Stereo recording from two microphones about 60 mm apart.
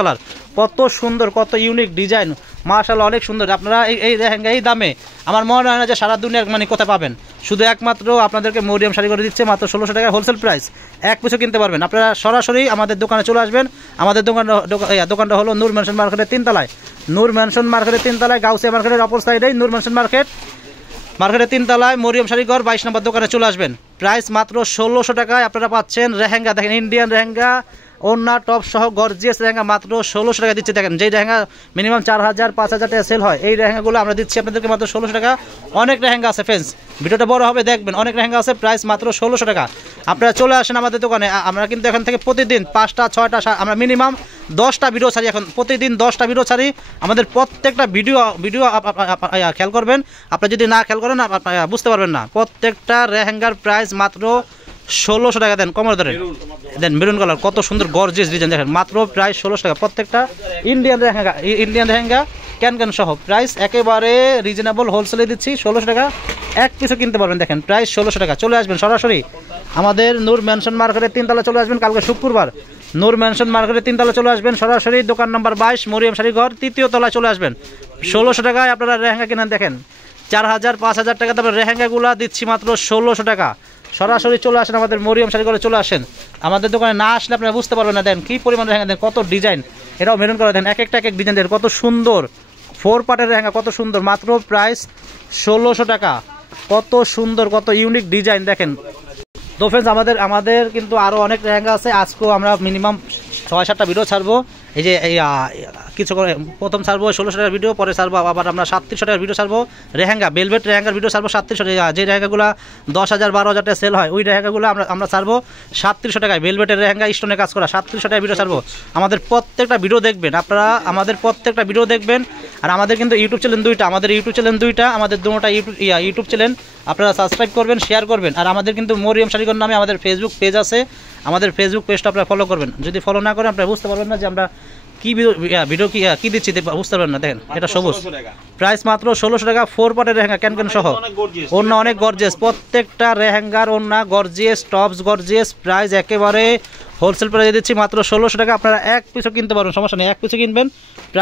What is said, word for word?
colour কত সুন্দর কত ইউনিক ডিজাইন মাশাআল্লাহ অনেক সুন্দর আপনারা এই দেখেন এই দামে আমার মনে হয় না যে সারা দুনিয়ার মানে কোথায় পাবেন শুধু একমাত্র আপনাদেরকে মরিয়ম শাড়ি করে দিচ্ছে মাত্র ষোলোশো টাকা হোলসেল প্রাইস এক পিসও কিনতে পারবেন আপনারা সরাসরি আমাদের দোকানে চলে আসবেন আমাদের দোকান দোকানটা হলো নূর ম্যানশন মার্কেটের তিনতলায় নূর ম্যানশন মার্কেটের তিনতলায় গাউসিয়া মার্কেটের অপর সাইডেই নূর ম্যানশন মার্কেট মার্কেটের তিনতলায় মরিয়ম শাড়িঘর বাইশ নম্বর দোকানে চলে আসবেন প্রাইস মাত্র ষোলোশো টাকায় আপনারা পাচ্ছেন লেহেঙ্গা দেখেন ইন্ডিয়ান লেহেঙ্গা ওন্না টপ সহ গর্জিয়াস লেহেঙ্গা মাত্র ষোলোশো টাকা দিচ্ছে দেখেন যেই লেহেঙ্গা মিনিমাম চার হাজার পাঁচ হাজার টাকা সেল হয় এই লেহেঙ্গাগুলো আমরা দিচ্ছি আপনাদেরকে মাত্র ষোলোশো টাকা অনেক লেহেঙ্গা আছে ফ্রেন্ডস ভিডিওটা বড় হবে দেখবেন অনেক লেহেঙ্গা আছে প্রাইস মাত্র ষোলোশো টাকা আপনারা চলে আসেন আমাদের দোকানে আমরা কিন্তু এখান থেকে প্রতিদিন পাঁচটা ছয়টা আমরা মিনিমাম দশটা ভিডিও ছাড়ি এখন প্রতিদিন দশটা ভিডিও ছাড়ি আমাদের প্রত্যেকটা ভিডিও ভিডিও খেয়াল করবেন আপনি যদি না খেয়াল করেন বুঝতে পারবেন না প্রত্যেকটা লেহেঙ্গার প্রাইস মাত্র ষোলোশো টাকা দেন কমর ধরেন দেন মেরুন কালার কত সুন্দর গর্জিয়াস ডিজাইন দেখেন মাত্র প্রাইস ষোলোশো টাকা প্রত্যেকটা Indian lehenga Indian lehenga can can সহ প্রাইস একেবারে রিজনেবল হোলসেলে দিচ্ছি ষোলোশো টাকা এক পিসও কিনতে পারবেন দেখেন প্রাইস ষোলোশো টাকা চলে আসবেন সরাসরি আমাদের নূর ম্যানশন মার্কেটের তিনতলা চলে আসবেন কালকে শুক্রবার নূর ম্যানশন মার্কেটের তিনতলা চলে আসবেন সরাসরি দোকান নম্বর বাইশ মরিয়ম শাড়িঘর তৃতীয় তলায় চলে আসবেন ষোলোশো টাকায় আপনারা লেহেঙ্গা কিনেন দেখেন চার হাজার পাঁচ হাজার টাকা তারপরে লেহেঙ্গাগুলো দিচ্ছি মাত্র ষোলোশো টাকা সরাসরি চলে আসেন আমাদের মরিয়ম শাড়িঘরে চলে আসেন আমাদের দোকানে না আসলে আপনারা বুঝতে পারবেন না দেন কী পরিমাণ লেহেঙ্গা দেন কত ডিজাইন এটাও মেরুন করে দেন এক একটা এক এক ডিজাইন দেন কত সুন্দর ফোর পার্টের লেহেঙ্গা কত সুন্দর মাত্র প্রাইস ষোলোশো টাকা কত সুন্দর কত ইউনিক ডিজাইন দেখেন তো ফ্রেন্ডস আমাদের আমাদের কিন্তু আরও অনেক লেহেঙ্গা আছে আজকেও আমরা মিনিমাম ছয় সাতটা ভিডিও ছাড়বো এই যে এই কিছু করে প্রথম ছাড়বো ষোলোশো টাকার ভিডিও পরে ছাড়বো আবার আমরা সাতত্রিশশো টাকার ভিডিও ছাড়বো রেহেঙ্গা বেলভেট রেহেঙ্গার ভিডিও ছাড়বো সাতত্রিশশো টাকা যে রেহেঙ্গাগুলো দশ হাজার বারো হাজার টাকা সেল হয় ওই রেহেঙ্গাগুলো আমরা আমরা ছাড়বো সাতত্রিশশো টাকায় বেলভেটের রেহেঙ্গা স্টোনে কাজ করা সাতত্রিশশো টাকায় ভিডিও ছাড়বো আমাদের প্রত্যেকটা ভিডিও দেখবেন আপনারা আমাদের প্রত্যেকটা ভিডিও দেখবেন আর আমাদের কিন্তু ইউটিউব চ্যানেল দুইটা আমাদের ইউটিউব চ্যানেল দুইটা আমাদের দুটোটা ইউটিউব ইউটিউব চ্যানেল আপনারা সাবস্ক্রাইব করবেন শেয়ার করবেন আর আমাদের কিন্তু মরিয়ম শাড়িঘর নামে আমাদের ফেসবুক পেজ আছে আমাদের ফেসবুক পেজটা আপনারা ফলো করবেন যদি ফলো না করেন আপনারা বুঝতে পারবেন না যে আমরা কি ভিডিও কি কি দিচ্ছি বুঝতে পারবেন না দেখেন এটা সবুজ প্রাইস মাত্র ষোলোশো টাকা ফোর পার্টের রেহেঙ্গা ক্যান ক্যান সহ ওন্না অনেক গর্জিয়াস প্রত্যেকটা রেহেঙ্গার ওন্না গর্জিয়াস টপস গর্জিয়াস প্রাইস একেবারে হোলসেল প্রাইসে দিচ্ছি মাত্র ষোলোশো টাকা আপনারা এক পিসও কিনতে পারবেন সমস্যা নেই এক পিসও কিনবেন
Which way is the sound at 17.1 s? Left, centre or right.
Left.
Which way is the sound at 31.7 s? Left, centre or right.
Centre.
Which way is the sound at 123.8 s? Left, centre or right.
Centre.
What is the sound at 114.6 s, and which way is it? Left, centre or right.
Speech, centre.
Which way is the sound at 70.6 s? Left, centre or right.
Left.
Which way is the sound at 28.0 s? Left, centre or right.
Left.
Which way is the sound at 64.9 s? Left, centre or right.
Centre.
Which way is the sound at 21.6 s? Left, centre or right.
Centre.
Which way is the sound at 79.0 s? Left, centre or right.
Left.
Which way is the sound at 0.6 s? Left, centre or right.
Left.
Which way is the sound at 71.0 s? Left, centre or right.
Left.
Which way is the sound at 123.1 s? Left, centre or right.
Left.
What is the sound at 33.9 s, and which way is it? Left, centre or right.
Speech, centre.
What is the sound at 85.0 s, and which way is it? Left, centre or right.
Speech, left.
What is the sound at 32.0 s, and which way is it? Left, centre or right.
Speech, left.